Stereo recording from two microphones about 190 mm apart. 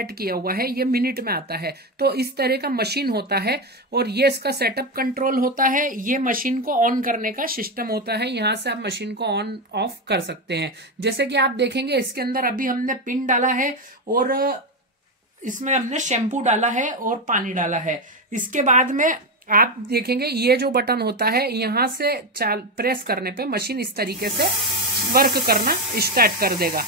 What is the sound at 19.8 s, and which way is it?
A woman's voice, 55° right (ahead or behind).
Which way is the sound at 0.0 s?
55° right (ahead or behind).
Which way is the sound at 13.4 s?
45° right (ahead or behind).